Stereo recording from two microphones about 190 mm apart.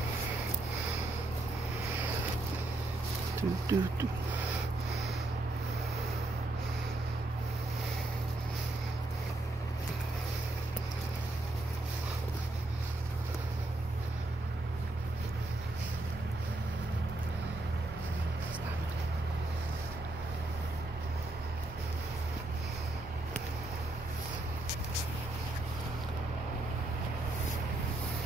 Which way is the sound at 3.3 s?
15° right (ahead or behind).